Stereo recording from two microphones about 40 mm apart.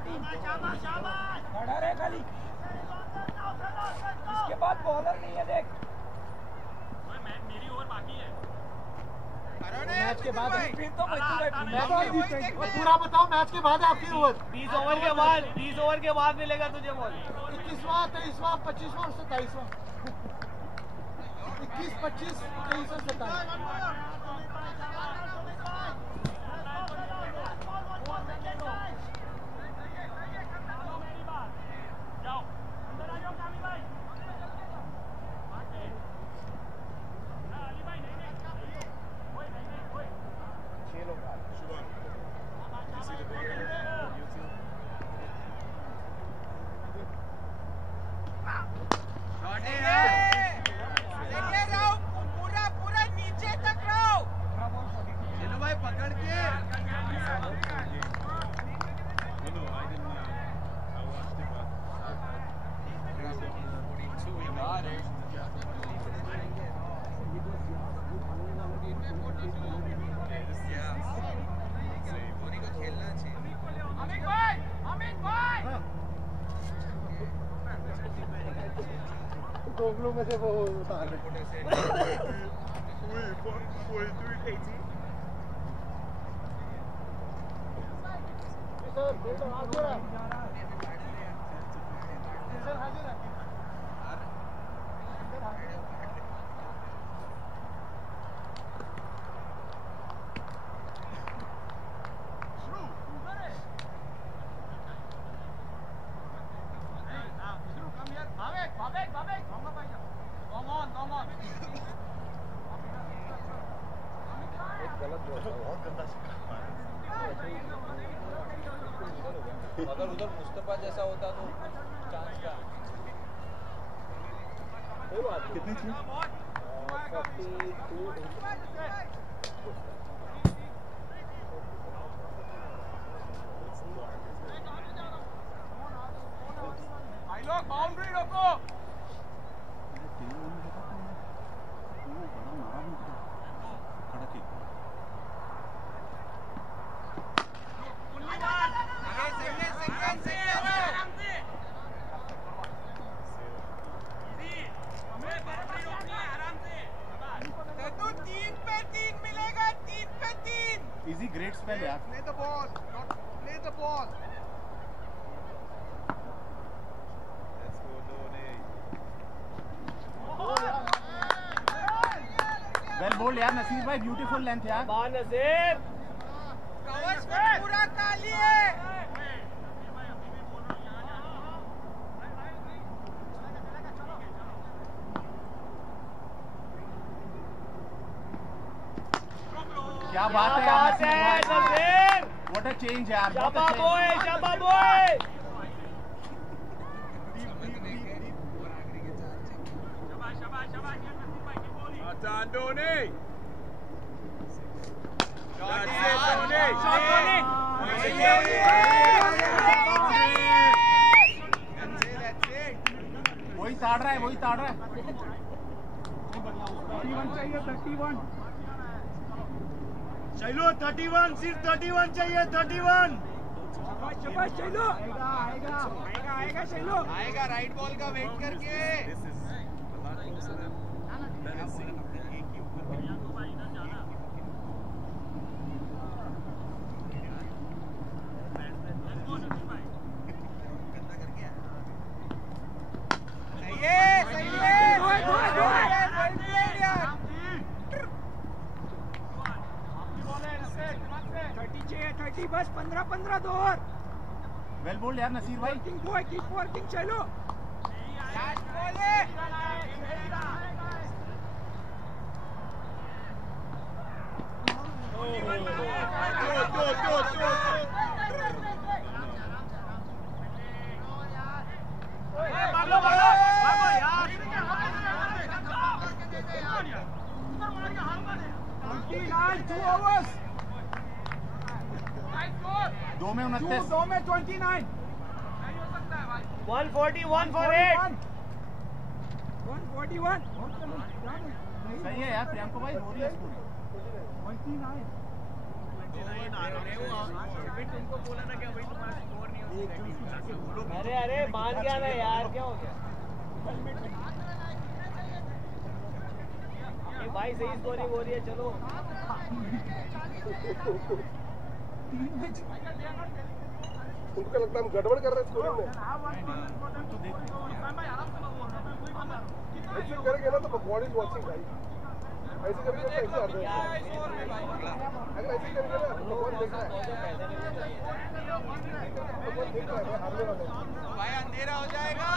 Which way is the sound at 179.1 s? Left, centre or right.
Centre.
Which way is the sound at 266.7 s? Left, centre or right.
Left.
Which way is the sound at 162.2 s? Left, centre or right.
Left.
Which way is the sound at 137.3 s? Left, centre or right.
Centre.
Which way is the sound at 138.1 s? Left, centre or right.
Centre.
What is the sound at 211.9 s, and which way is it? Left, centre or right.
Chop, left.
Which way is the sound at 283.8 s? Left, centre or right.
Left.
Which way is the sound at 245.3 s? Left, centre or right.
Left.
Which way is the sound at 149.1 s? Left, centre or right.
Left.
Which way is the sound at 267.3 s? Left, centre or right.
Left.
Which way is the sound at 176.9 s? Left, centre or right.
Left.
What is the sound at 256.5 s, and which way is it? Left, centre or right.
Speech, left.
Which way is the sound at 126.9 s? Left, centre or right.
Centre.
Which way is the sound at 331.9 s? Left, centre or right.
Left.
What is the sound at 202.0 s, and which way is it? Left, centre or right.
Speech, left.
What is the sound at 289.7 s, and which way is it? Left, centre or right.
Speech, left.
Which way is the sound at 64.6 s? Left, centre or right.
Left.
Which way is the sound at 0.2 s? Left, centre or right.
Centre.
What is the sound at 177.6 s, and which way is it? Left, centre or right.
Speech, left.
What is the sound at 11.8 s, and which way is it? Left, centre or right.
Speech, left.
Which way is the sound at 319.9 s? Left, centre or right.
Centre.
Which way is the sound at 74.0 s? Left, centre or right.
Centre.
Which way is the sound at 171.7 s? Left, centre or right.
Centre.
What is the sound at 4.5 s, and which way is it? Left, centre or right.
Speech, left.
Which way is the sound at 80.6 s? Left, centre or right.
Right.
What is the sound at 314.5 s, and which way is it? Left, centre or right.
Speech, left.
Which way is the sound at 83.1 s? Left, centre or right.
Left.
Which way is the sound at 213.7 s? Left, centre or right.
Centre.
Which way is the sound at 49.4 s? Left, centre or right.
Left.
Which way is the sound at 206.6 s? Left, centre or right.
Left.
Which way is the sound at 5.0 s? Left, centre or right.
Left.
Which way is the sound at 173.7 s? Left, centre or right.
Centre.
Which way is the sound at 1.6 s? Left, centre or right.
Left.